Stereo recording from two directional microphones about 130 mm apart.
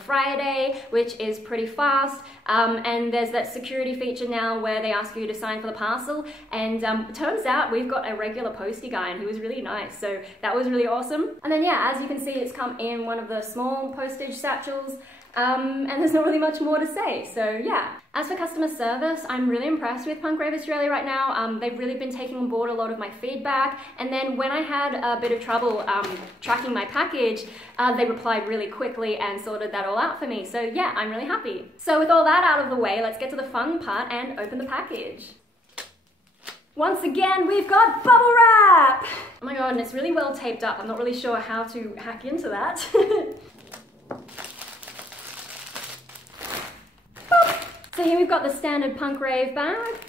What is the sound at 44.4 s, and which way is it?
Crumpling, 10° right (ahead or behind).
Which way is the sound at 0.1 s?
Centre (ahead or behind).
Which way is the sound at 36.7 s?
5° left (ahead or behind).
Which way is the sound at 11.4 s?
15° right (ahead or behind).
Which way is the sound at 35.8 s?
10° right (ahead or behind).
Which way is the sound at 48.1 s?
10° left (ahead or behind).